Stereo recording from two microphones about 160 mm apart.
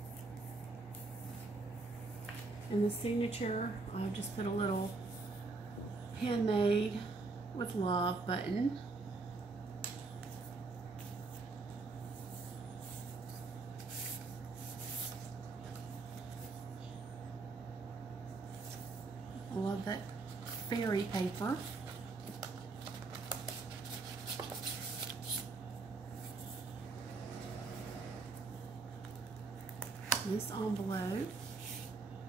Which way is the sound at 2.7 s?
35° left (ahead or behind).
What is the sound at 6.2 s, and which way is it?
A woman's voice, 30° left (ahead or behind).